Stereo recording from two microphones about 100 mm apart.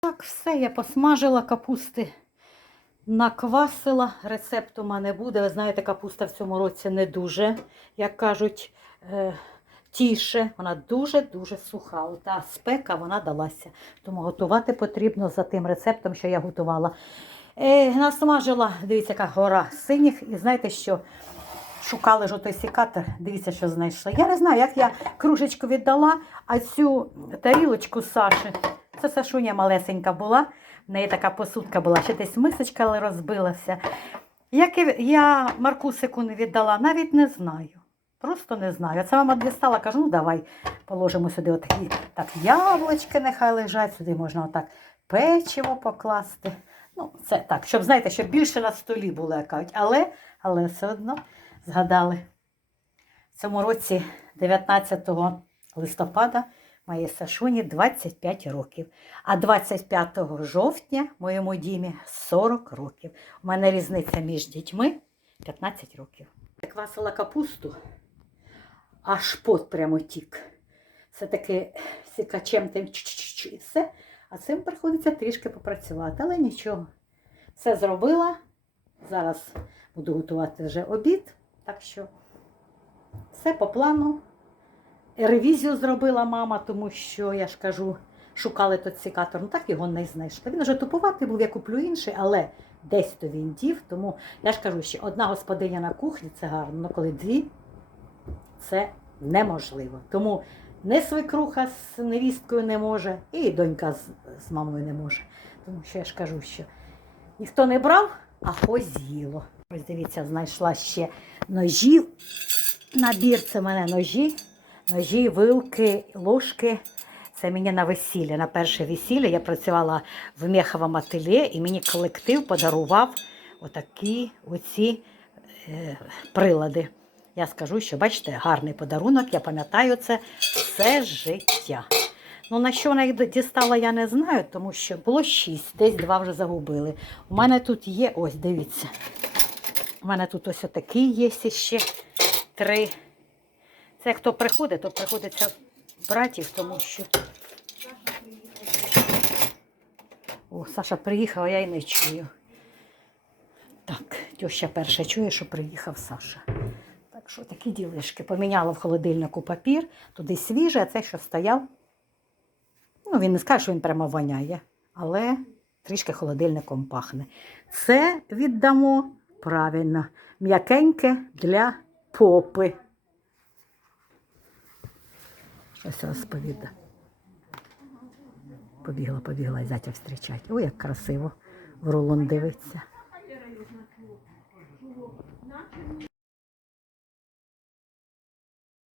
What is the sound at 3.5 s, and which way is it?
A woman's voice, 40° right (ahead or behind).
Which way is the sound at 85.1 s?
40° right (ahead or behind).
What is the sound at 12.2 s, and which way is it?
Speech, 55° right (ahead or behind).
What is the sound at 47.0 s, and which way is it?
Speech, 45° right (ahead or behind).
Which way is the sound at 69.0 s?
30° right (ahead or behind).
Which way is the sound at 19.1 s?
10° right (ahead or behind).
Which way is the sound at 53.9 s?
40° right (ahead or behind).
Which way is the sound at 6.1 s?
60° right (ahead or behind).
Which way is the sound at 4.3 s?
35° right (ahead or behind).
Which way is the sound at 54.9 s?
55° right (ahead or behind).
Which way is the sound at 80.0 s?
35° right (ahead or behind).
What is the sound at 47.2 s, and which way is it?
Speech, 45° right (ahead or behind).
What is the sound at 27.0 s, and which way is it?
Speech, 15° right (ahead or behind).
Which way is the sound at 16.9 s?
70° right (ahead or behind).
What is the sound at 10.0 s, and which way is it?
Speech, 60° right (ahead or behind).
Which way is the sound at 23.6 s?
35° right (ahead or behind).